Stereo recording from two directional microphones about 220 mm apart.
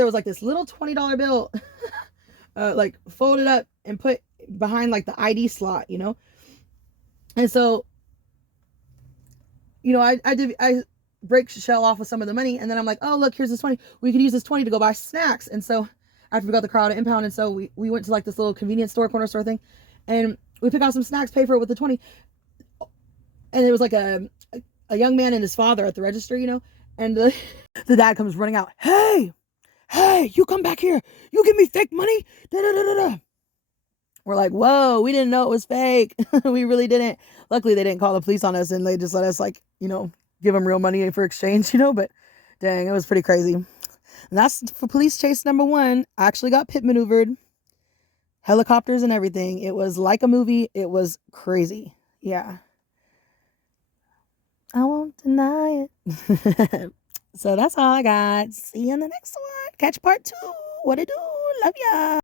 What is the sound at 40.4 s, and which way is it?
Speech, 35° left (ahead or behind).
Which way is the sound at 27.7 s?
20° left (ahead or behind).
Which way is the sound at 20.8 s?
40° right (ahead or behind).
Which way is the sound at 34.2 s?
30° left (ahead or behind).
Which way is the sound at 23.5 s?
40° right (ahead or behind).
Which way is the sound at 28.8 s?
30° left (ahead or behind).